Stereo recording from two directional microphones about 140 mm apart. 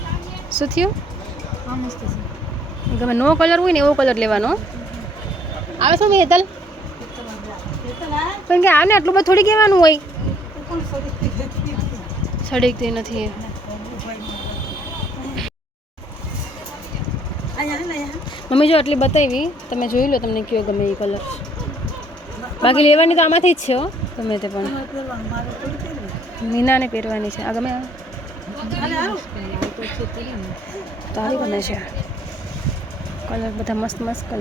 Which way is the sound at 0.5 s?
10° right (ahead or behind).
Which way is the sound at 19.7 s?
80° left.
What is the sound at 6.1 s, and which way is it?
Speech, 20° right (ahead or behind).